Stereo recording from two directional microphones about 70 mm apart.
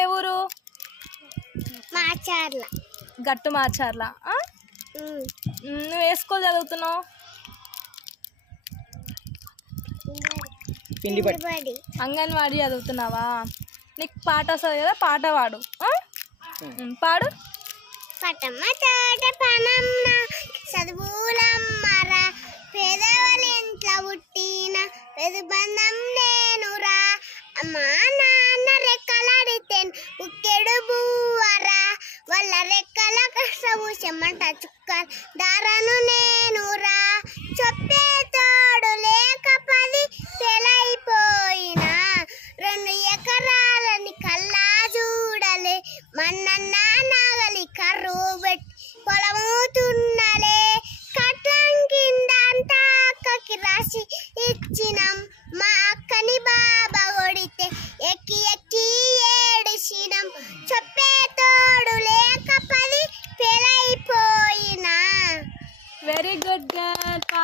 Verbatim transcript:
ఏ ఊరు? మాచర్ల. గట్టు మాచర్ల. నువ్వు ఏ స్కూల్ చదువుతున్నావు? అంగన్వాడీ చదువుతున్నావా? నీకు పాట వస్తుంది కదా, పాట పాడు. పాడు. పటమ్మ చాట పనమ్మ చదువులమ్మరా, పేదవాళ్ళ ఇంట్లో పుట్టిన పెదబంధం నేనురా, అమ్మా నాన్న రెక్కలాడితే ఉక్కెడు బువ్వరా, వాళ్ళ రెక్కల కష్టము చెమంట చుక్కలు దారను నేనురా, చొప్పే తోడు లేక పది తెలైపోయినా, రెండు ఎకరాలని కల్లా చూడలే, మన్నన్న నాగలి కర్రు పెట్టి పొలముతున్నలే, కట్లం కింద అంతా అక్కకి రాసి ఇచ్చినాం, మా అక్కని బాబా కొడితే ఎక్కి ఎక్కి ఏడిసినాం, చెప్పే తోడు లేక పది పెళ్ళైపోయినా. Very good girl.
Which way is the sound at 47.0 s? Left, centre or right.
Right.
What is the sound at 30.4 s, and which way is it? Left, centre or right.
Child singing, right.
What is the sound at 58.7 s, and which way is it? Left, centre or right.
Child singing, right.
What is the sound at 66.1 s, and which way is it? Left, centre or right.
Child singing, left.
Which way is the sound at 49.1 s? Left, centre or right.
Right.